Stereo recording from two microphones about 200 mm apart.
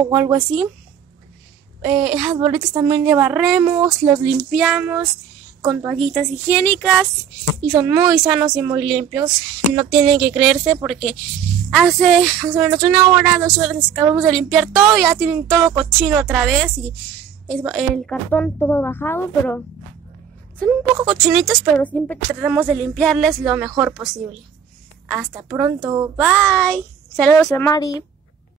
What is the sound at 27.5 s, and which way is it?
A woman's voice, 15° left (ahead or behind).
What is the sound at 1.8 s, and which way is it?
A woman's voice, 5° right (ahead or behind).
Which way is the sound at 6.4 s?
10° left (ahead or behind).